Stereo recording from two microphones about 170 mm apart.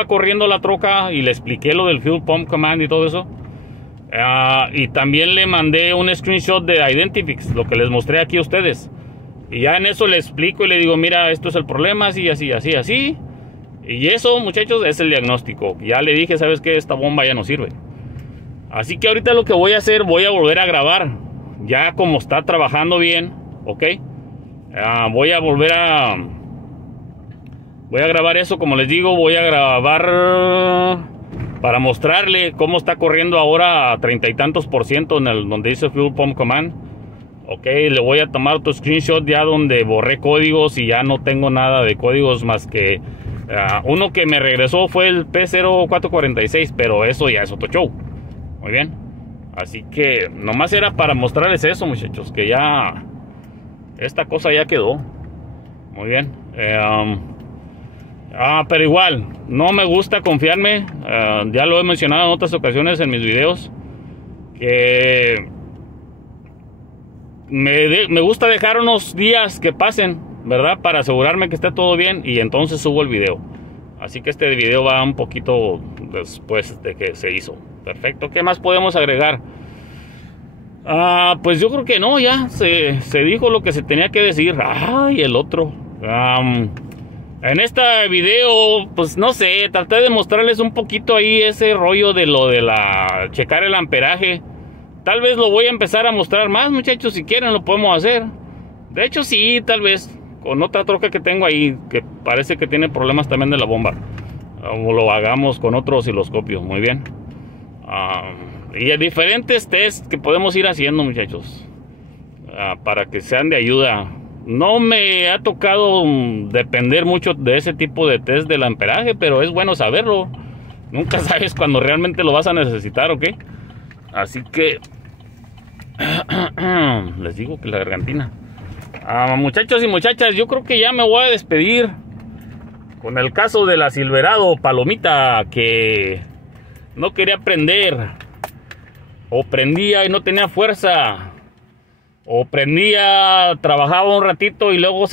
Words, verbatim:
corriendo la troca y le expliqué lo del Fuel Pump Command y todo eso. Uh, y también le mandé un screenshot de Identifix, lo que les mostré aquí a ustedes. Y ya en eso le explico y le digo, mira, esto es el problema, así, así, así, así. Y eso, muchachos, es el diagnóstico. Ya le dije, ¿sabes qué? Esta bomba ya no sirve. Así que ahorita lo que voy a hacer, voy a volver a grabar. Ya como está trabajando bien, ¿ok? Uh, voy a volver a... Voy a grabar eso, como les digo, voy a grabar... para mostrarle cómo está corriendo ahora a treinta y tantos por ciento en el donde dice Fuel Pump Command. Ok, le voy a tomar otro screenshot ya donde borré códigos y ya no tengo nada de códigos más que uh, uno que me regresó fue el P cero cuatro cuatro seis, pero eso ya es otro show. Muy bien, así que nomás era para mostrarles eso, muchachos, que ya esta cosa ya quedó. Muy bien. eh, um, Ah, pero igual, no me gusta confiarme. uh, Ya lo he mencionado en otras ocasiones en mis videos, que me, de, me gusta dejar unos días que pasen, ¿verdad? Para asegurarme que esté todo bien y entonces subo el video. Así que este video va un poquito después de que se hizo. Perfecto, ¿qué más podemos agregar? Ah, pues yo creo que no, ya se, se dijo lo que se tenía que decir. Ay, el otro um, En este video, pues no sé, traté de mostrarles un poquito ahí ese rollo de lo de la checar el amperaje. Tal vez lo voy a empezar a mostrar más, muchachos, si quieren lo podemos hacer. De hecho sí, tal vez con otra troca que tengo ahí, que parece que tiene problemas también de la bomba, o lo hagamos con otro osciloscopio. Muy bien. um, Y hay diferentes tests que podemos ir haciendo, muchachos, uh, para que sean de ayuda. No me ha tocado depender mucho de ese tipo de test del amperaje, pero es bueno saberlo. Nunca sabes cuando realmente lo vas a necesitar, ¿ok? Así que les digo que la gargantina. Ah, muchachos y muchachas, yo creo que ya me voy a despedir con el caso de la Silverado Palomita, que no quería prender, o prendía y no tenía fuerza, o prendía, trabajaba un ratito y luego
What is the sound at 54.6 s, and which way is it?
Speech, 35° left (ahead or behind).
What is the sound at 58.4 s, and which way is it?
Speech, 45° left (ahead or behind).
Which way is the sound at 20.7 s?
50° left (ahead or behind).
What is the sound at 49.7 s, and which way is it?
Speech, 35° left (ahead or behind).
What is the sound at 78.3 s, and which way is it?
Speech, 30° left (ahead or behind).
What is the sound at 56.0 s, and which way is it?
Speech, 45° left (ahead or behind).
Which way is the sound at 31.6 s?
40° left (ahead or behind).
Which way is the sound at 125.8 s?
35° left (ahead or behind).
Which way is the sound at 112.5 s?
50° left (ahead or behind).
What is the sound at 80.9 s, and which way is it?
Speech, 45° left (ahead or behind).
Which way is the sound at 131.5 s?
30° left (ahead or behind).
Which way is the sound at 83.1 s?
50° left (ahead or behind).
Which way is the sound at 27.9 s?
40° left (ahead or behind).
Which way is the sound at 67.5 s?
50° left (ahead or behind).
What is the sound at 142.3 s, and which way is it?
A man's voice, 50° left (ahead or behind).